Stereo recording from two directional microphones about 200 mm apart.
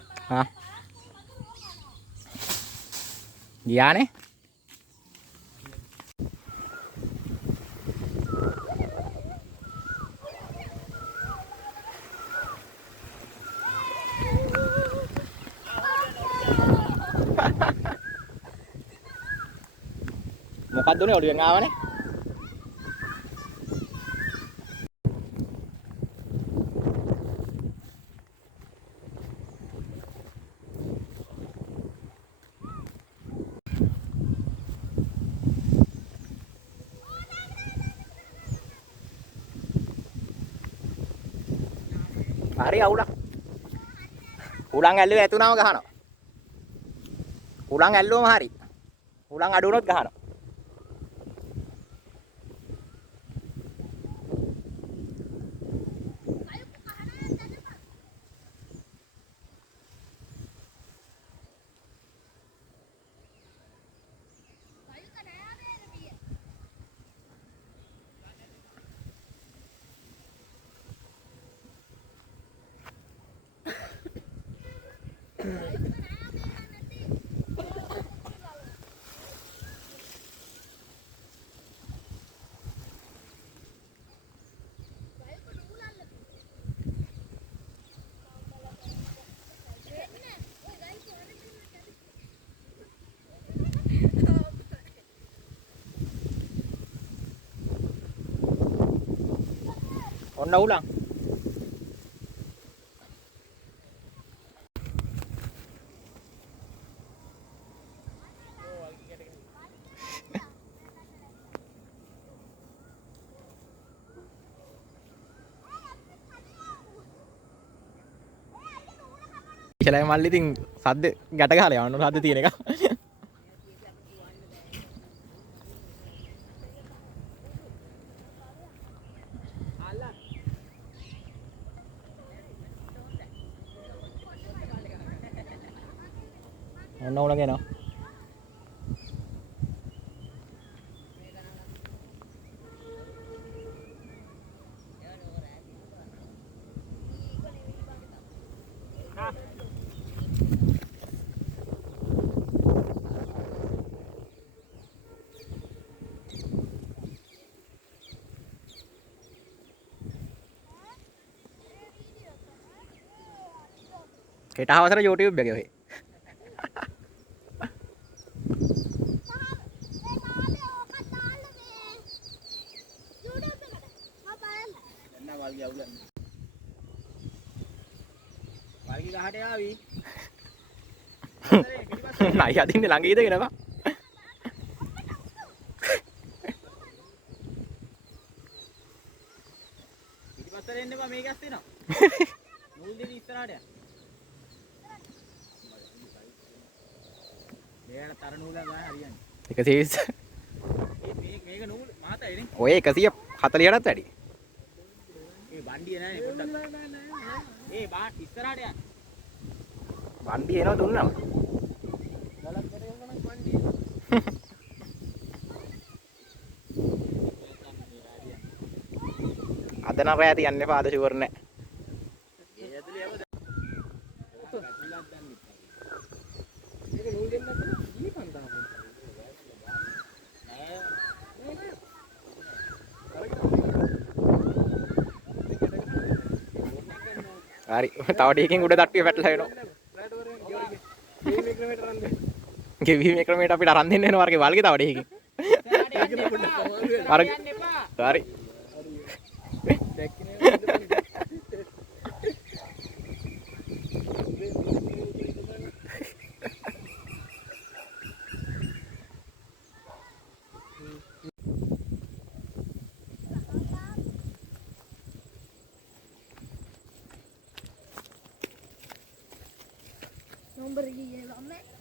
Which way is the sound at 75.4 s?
50° left (ahead or behind).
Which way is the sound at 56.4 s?
45° left (ahead or behind).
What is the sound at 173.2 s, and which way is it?
Bird, 30° right (ahead or behind).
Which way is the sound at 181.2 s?
5° right (ahead or behind).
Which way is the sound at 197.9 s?
60° left (ahead or behind).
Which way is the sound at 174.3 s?
15° right (ahead or behind).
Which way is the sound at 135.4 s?
55° left (ahead or behind).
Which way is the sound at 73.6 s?
55° left (ahead or behind).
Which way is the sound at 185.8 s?
10° right (ahead or behind).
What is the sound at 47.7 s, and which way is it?
Speech, 15° right (ahead or behind).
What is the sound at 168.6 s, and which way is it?
Goose, 40° right (ahead or behind).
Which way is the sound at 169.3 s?
15° right (ahead or behind).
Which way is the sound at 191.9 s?
5° right (ahead or behind).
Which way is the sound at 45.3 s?
20° right (ahead or behind).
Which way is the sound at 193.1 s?
60° left (ahead or behind).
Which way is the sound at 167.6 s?
5° right (ahead or behind).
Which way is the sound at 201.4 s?
50° left (ahead or behind).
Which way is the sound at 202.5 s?
Centre (ahead or behind).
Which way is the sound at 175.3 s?
55° right (ahead or behind).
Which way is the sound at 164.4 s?
5° right (ahead or behind).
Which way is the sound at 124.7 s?
40° left (ahead or behind).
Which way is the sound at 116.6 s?
Centre (ahead or behind).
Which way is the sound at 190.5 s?
60° left (ahead or behind).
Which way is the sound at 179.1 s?
65° left (ahead or behind).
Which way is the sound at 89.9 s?
45° right (ahead or behind).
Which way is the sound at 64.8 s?
50° left (ahead or behind).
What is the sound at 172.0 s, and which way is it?
Bird, 45° right (ahead or behind).